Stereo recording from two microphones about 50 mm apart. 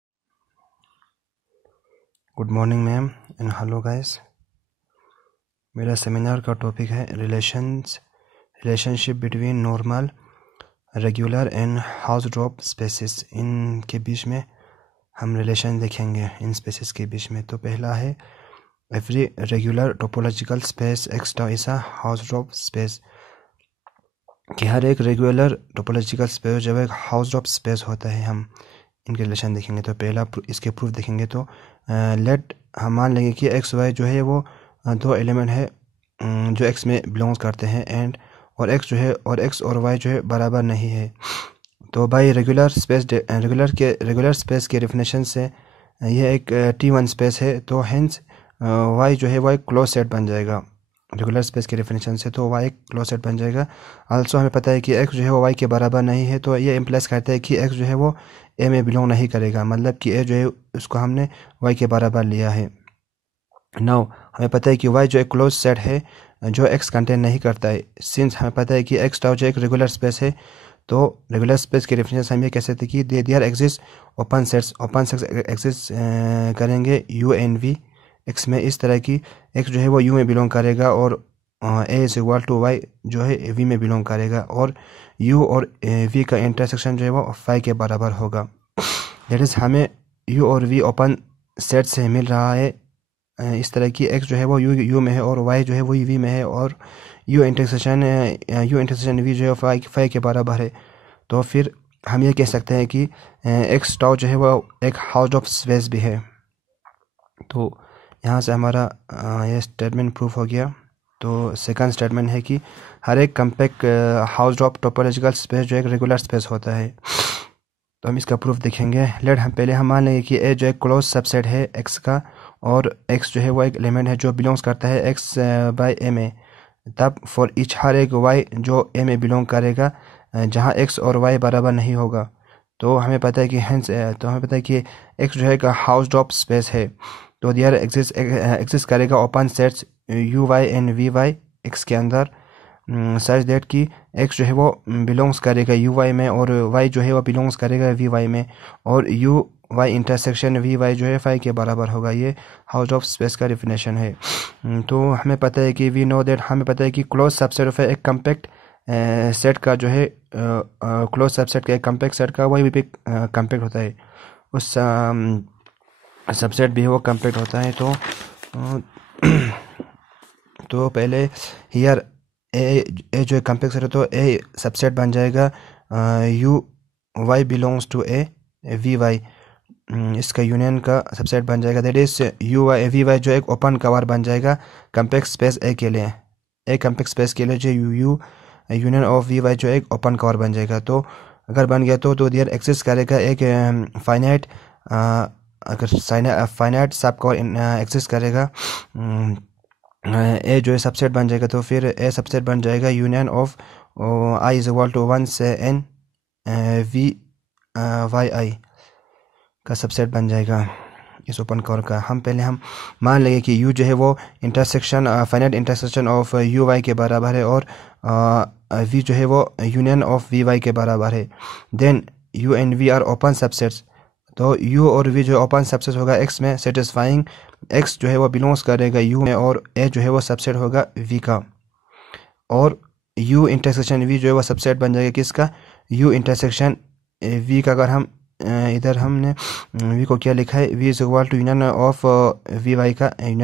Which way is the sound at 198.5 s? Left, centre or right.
Centre.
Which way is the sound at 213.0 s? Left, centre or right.
Centre.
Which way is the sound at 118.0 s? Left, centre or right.
Right.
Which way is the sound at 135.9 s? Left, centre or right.
Centre.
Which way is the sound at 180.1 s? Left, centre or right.
Centre.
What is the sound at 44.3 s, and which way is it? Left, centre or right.
Speech, centre.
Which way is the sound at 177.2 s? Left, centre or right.
Centre.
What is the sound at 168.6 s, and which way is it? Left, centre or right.
Speech, centre.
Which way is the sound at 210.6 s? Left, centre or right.
Centre.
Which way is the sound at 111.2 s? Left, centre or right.
Centre.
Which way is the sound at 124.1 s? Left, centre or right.
Centre.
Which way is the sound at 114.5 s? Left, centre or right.
Centre.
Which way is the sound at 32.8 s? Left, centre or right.
Centre.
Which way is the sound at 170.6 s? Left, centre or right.
Centre.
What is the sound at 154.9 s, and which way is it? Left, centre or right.
Speech, right.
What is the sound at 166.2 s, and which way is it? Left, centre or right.
Speech, right.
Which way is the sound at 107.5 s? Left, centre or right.
Centre.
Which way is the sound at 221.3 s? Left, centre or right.
Centre.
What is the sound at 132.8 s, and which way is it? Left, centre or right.
Speech, right.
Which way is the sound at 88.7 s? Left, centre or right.
Centre.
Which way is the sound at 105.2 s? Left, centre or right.
Centre.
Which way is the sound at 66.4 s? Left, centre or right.
Centre.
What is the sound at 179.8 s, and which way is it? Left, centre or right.
Speech, centre.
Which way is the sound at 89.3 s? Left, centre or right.
Right.